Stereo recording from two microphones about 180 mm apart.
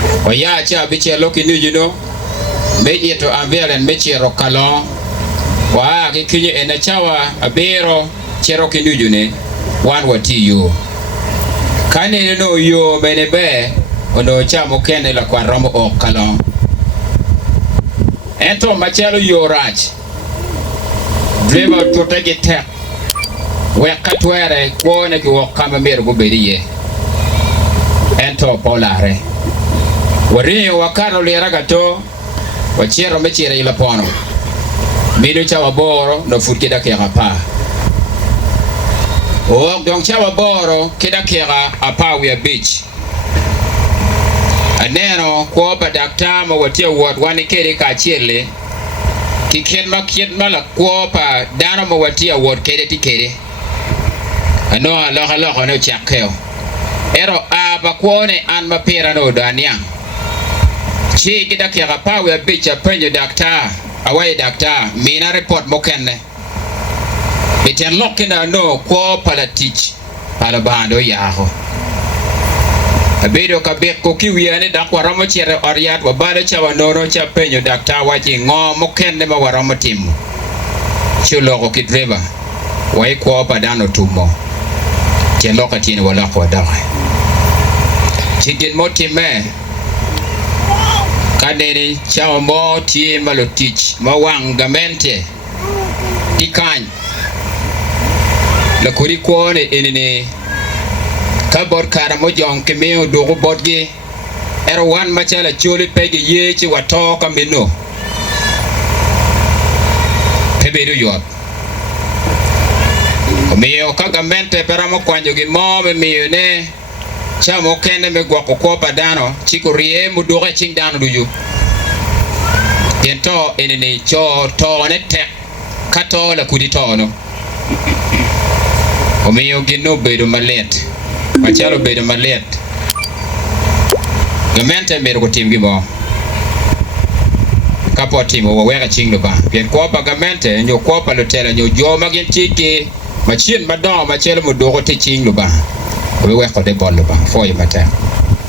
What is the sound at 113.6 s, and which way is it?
A man's voice, 70° right (ahead or behind).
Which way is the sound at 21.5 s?
80° right.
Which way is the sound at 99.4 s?
75° right (ahead or behind).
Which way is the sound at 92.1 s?
70° right (ahead or behind).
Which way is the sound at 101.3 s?
75° right (ahead or behind).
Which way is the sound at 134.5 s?
70° right (ahead or behind).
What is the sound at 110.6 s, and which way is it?
Speech, 80° right.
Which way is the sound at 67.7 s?
75° right (ahead or behind).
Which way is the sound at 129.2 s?
70° right (ahead or behind).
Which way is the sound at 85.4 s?
75° right (ahead or behind).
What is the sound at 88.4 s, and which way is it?
Speech, 80° right.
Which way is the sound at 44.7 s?
75° right (ahead or behind).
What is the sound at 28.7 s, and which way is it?
Speech, 70° right (ahead or behind).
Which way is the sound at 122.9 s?
80° right.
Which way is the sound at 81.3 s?
75° right (ahead or behind).